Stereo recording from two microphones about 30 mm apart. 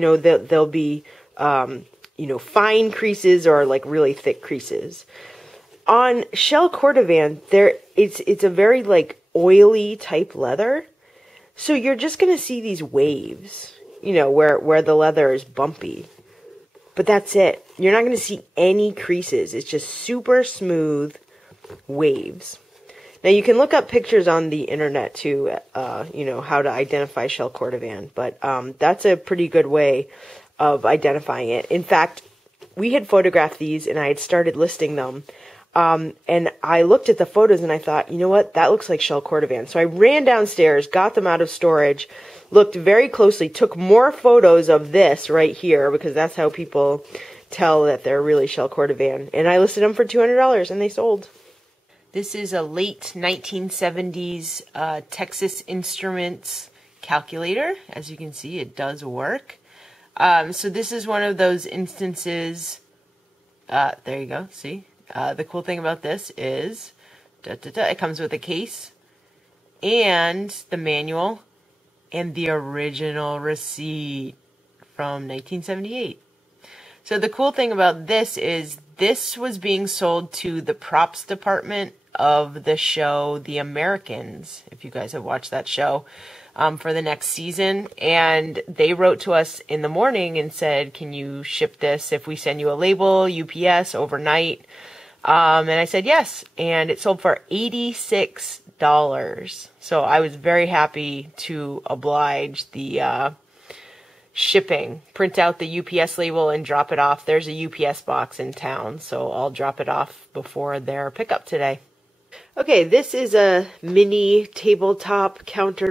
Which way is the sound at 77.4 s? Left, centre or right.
Centre.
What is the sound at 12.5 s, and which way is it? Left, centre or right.
Speech, centre.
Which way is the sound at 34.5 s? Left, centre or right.
Left.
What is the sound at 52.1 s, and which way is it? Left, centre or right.
Speech, centre.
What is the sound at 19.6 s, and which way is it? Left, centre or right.
Speech, left.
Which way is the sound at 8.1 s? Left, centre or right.
Centre.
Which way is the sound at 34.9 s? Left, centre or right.
Centre.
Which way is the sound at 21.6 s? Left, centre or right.
Centre.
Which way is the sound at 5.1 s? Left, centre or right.
Centre.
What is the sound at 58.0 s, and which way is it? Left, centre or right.
Speech, right.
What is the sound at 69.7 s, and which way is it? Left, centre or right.
Speech, centre.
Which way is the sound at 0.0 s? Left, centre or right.
Centre.